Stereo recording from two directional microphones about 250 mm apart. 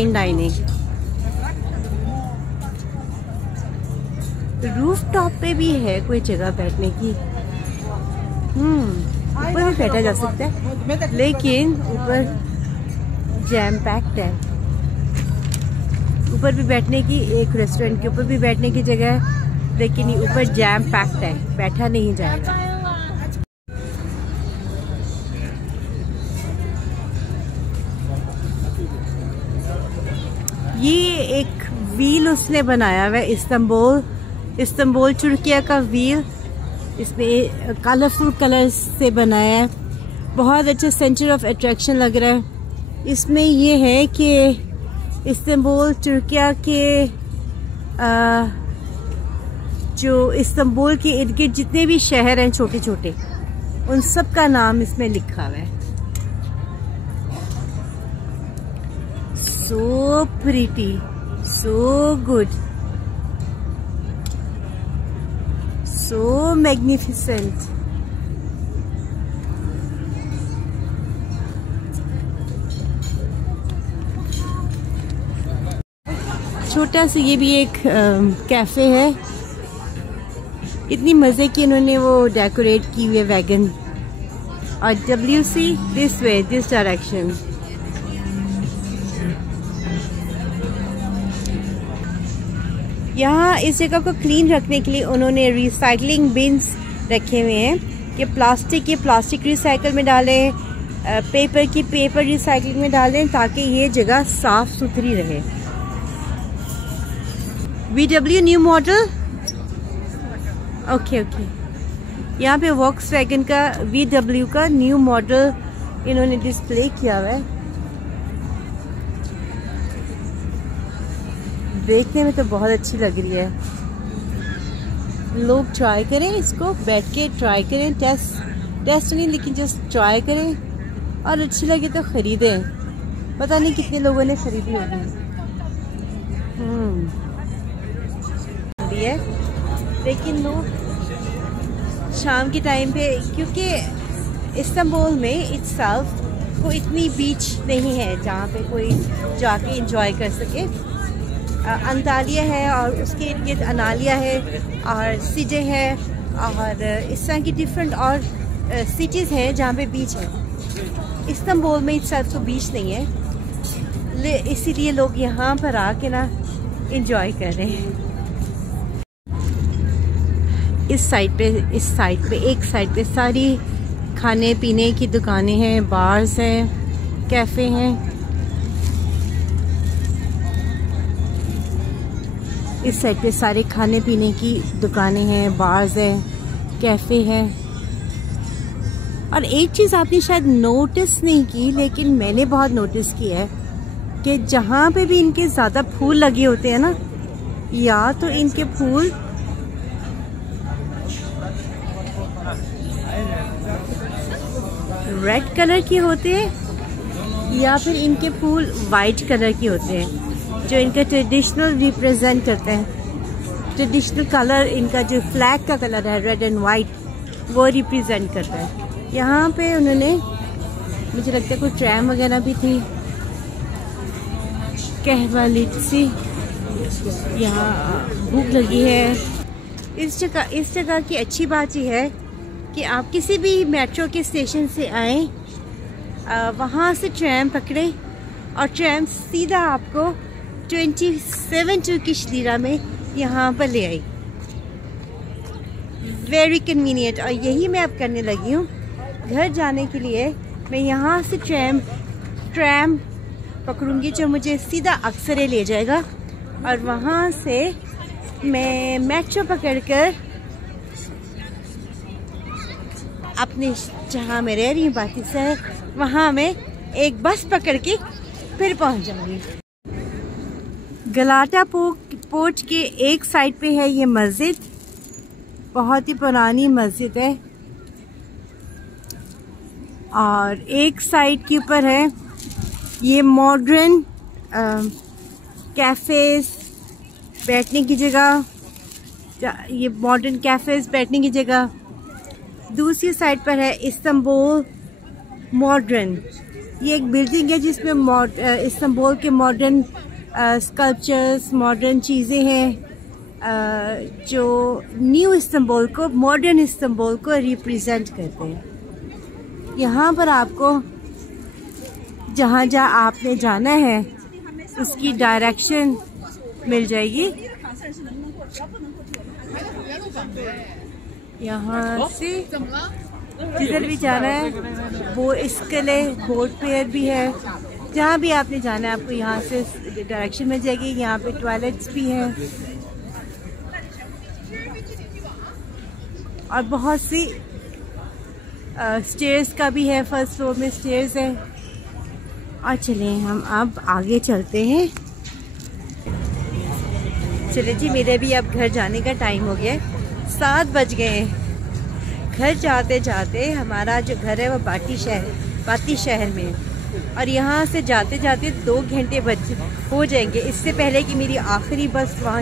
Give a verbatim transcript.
Dining roof top पे भी है कोई जगह बैठने की। हम्म ऊपर भी बैठा जा सकता है लेकिन ऊपर जैम पैक्ड है। ऊपर भी बैठने की, एक रेस्टोरेंट के ऊपर भी बैठने की जगह है लेकिन ये ऊपर जैम पैक्ड है, बैठा नहीं जाएगा। ये एक व्हील उसने बनाया हुआ है, इस्तांबुल इस्तांबुल तुर्किया का व्हील। इसमें कलरफुल कलर्स से बनाया है, बहुत अच्छा सेंटर ऑफ अट्रैक्शन लग रहा है। इसमें ये है कि इस्तांबुल तुर्किया के आ, जो इस्तांबुल के इर्द गिर्द जितने भी शहर हैं छोटे छोटे, उन सब का नाम इसमें लिखा हुआ है। सो प्रिटी, सो गुड, सो मैग्निफिसेंट। छोटा सा ये भी एक कैफे है। इतनी मजे की इन्होंने वो डेकोरेट की हुई है वैगन। और W see this way, this direction. यहाँ इस जगह को क्लीन रखने के लिए उन्होंने रिसाइकलिंग बिन्स रखे हुए हैं कि प्लास्टिक के प्लास्टिक रिसाइकल में डालें, पेपर की पेपर रिसाइकलिंग में डालें ताकि ये जगह साफ सुथरी रहे। V W new model, okay okay. यहाँ पे वॉक्सवैगन का वी डब्ल्यू का न्यू मॉडल इन्होंने डिस्प्ले किया हुआ है। देखने में तो बहुत अच्छी लग रही है। लोग ट्राई करें इसको, बैठ के ट्राई करें, टेस्ट टेस्ट नहीं लेकिन जस्ट ट्राई करें और अच्छी लगे तो ख़रीदें। पता नहीं कितने लोगों ने ख़रीदी होगी। हम्म है लेकिन लोग शाम के टाइम पे, क्योंकि इस्तांबुल में इटसेल्फ कोई इतनी बीच नहीं है जहाँ पे कोई जाके एंजॉय कर सके। अंतालिया है और उसके इर्द गिर्द अनालिया है और सिजे है और इस तरह की डिफरेंट और सिटीज़ हैं जहाँ पे बीच है। इस्तांबुल में इटसेल्फ तो बीच नहीं है, इसीलिए लोग यहाँ पर आके ना एंजॉय कर रहे हैं। इस साइड पे इस साइड पे एक साइड पे सारी खाने पीने की दुकानें हैं, बार्स हैं, कैफ़े हैं। इस साइड पे सारे खाने पीने की दुकानें हैं, बार्स हैं, कैफ़े हैं। और एक चीज़ आपने शायद नोटिस नहीं की लेकिन मैंने बहुत नोटिस की है कि जहाँ पे भी इनके ज़्यादा फूल लगे होते हैं ना, या तो इनके फूल रेड कलर के होते हैं या फिर इनके फूल वाइट कलर के होते हैं, जो इनका ट्रेडिशनल रिप्रेजेंट करते हैं। ट्रेडिशनल कलर इनका जो फ्लैग का कलर है रेड एंड वाइट, वो रिप्रेजेंट करता है। यहाँ पे उन्होंने, मुझे लगता है कोई ट्रैम वगैरह भी थी, कहवा सी। यहाँ भूख लगी है। इस जगह इस जगह की अच्छी बात यह है कि आप किसी भी मेट्रो के स्टेशन से आएँ, वहाँ से ट्रैम पकड़ें और ट्रैम सीधा आपको सत्ताईस टर्किश लीरा में यहाँ पर ले आई। Very convenient. और यही मैं अब करने लगी हूँ। घर जाने के लिए मैं यहाँ से ट्रैम ट्रैम पकड़ूंगी जो मुझे सीधा अक्सरे ले जाएगा, और वहाँ से मैं मेट्रो पकड़कर अपने जहाँ मैं रह रही हूँ बाकी से, वहाँ मैं एक बस पकड़ के फिर पहुँच जाऊँगी। गलाटा पोर्ट के एक साइड पे है ये मस्जिद, बहुत ही पुरानी मस्जिद है, और एक साइड के ऊपर है ये मॉडर्न कैफ़ेज़, बैठने की जगह, ये मॉडर्न कैफ़ेज़ बैठने की जगह। दूसरी साइड पर है इस्तांबुल मॉडर्न, ये एक बिल्डिंग है जिसमें इस्तांबुल के मॉडर्न स्कल्पचर्स, मॉडर्न चीज़ें हैं जो न्यू इस्तांबुल को, मॉडर्न इस्तांबुल को रिप्रेजेंट करते हैं। यहाँ पर आपको जहाँ जहाँ आपने जाना है उसकी डायरेक्शन मिल जाएगी। यहाँ से जिधर भी जाना है वो इसके लिए बोर्ड पेयर भी है, जहाँ भी आपने जाना है आपको यहाँ से डायरेक्शन मिल जाएगी। यहाँ पे टॉयलेट्स भी हैं और बहुत सी स्टेयर्स का भी है, फर्स्ट फ्लोर में स्टेयर्स है। और चलें हम अब आगे चलते हैं। चले जी, मेरे भी अब घर जाने का टाइम हो गया, सात बज गए हैं। घर जाते जाते हमारा जो घर है वो बाटी शहर बाटी शहर में है, और यहाँ से जाते जाते दो घंटे बज हो जाएंगे, इससे पहले कि मेरी आखिरी बस वहाँ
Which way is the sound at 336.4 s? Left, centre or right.
Centre.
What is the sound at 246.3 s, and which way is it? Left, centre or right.
A woman's voice, centre.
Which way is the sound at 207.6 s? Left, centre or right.
Centre.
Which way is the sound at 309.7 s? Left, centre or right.
Centre.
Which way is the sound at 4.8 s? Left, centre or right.
Centre.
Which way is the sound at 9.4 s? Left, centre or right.
Centre.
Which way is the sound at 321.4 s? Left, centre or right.
Centre.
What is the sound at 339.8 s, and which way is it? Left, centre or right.
Speech, centre.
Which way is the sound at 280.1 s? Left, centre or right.
Centre.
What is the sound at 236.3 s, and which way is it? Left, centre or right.
A woman's voice, centre.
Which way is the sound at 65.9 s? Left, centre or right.
Centre.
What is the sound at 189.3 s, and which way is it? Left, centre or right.
Speech, centre.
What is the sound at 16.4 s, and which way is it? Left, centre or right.
Speech, centre.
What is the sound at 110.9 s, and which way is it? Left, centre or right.
Speech, centre.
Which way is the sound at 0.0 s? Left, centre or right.
Centre.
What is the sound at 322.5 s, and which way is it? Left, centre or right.
Speech, right.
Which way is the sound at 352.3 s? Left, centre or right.
Centre.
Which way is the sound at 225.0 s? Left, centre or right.
Left.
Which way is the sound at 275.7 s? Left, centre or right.
Centre.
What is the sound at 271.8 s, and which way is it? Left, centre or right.
Speech, centre.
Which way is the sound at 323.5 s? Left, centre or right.
Centre.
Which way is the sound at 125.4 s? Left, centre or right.
Centre.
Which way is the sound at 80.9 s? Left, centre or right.
Left.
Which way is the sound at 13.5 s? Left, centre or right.
Centre.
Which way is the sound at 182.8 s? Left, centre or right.
Centre.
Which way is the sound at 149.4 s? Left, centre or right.
Centre.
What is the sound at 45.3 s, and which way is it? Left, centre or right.
Speech, centre.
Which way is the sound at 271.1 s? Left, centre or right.
Centre.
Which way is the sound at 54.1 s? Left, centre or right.
Centre.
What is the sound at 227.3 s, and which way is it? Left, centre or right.
Speech, left.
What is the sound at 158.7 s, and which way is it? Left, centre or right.
A woman's voice, centre.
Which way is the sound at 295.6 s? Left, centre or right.
Centre.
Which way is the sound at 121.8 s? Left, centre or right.
Centre.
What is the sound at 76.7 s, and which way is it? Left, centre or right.
Speech, centre.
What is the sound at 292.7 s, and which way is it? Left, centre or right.
Speech, centre.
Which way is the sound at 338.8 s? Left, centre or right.
Centre.